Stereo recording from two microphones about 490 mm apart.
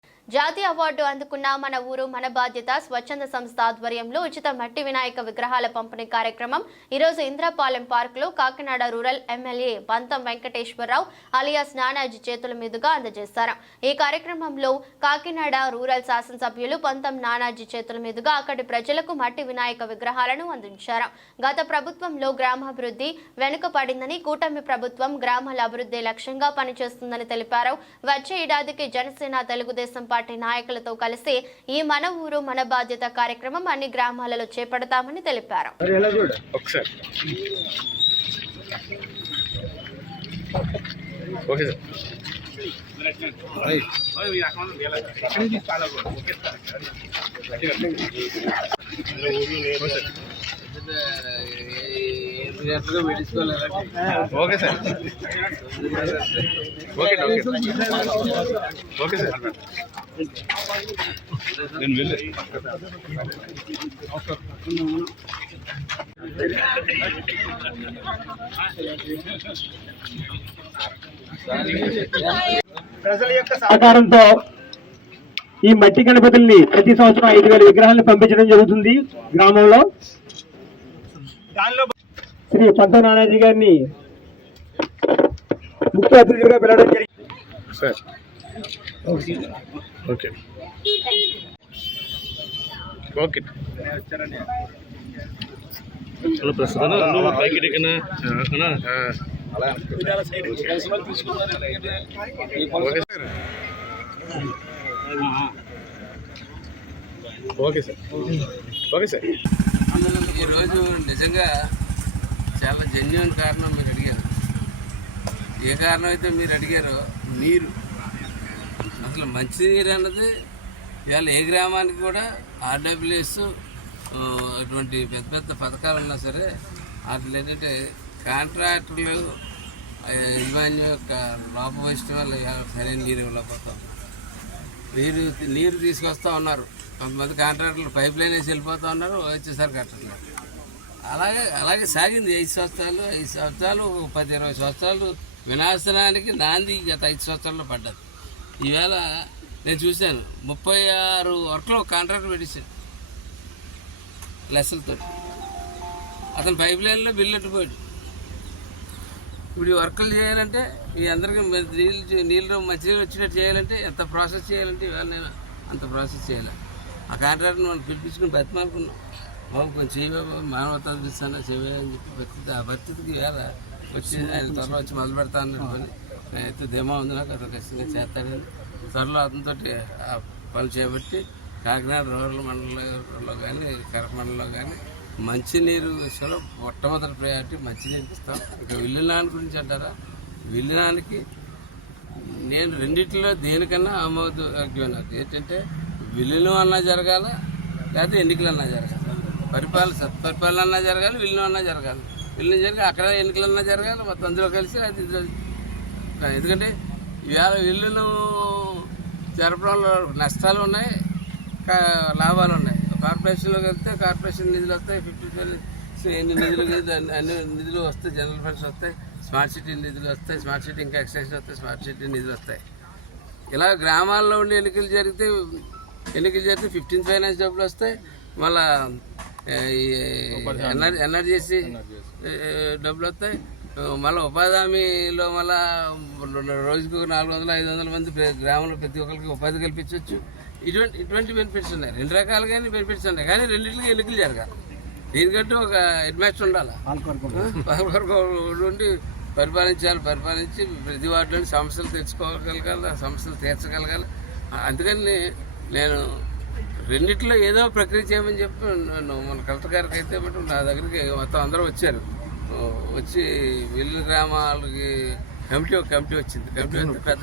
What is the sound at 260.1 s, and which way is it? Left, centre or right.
Speech, left.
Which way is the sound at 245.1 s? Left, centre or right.
Left.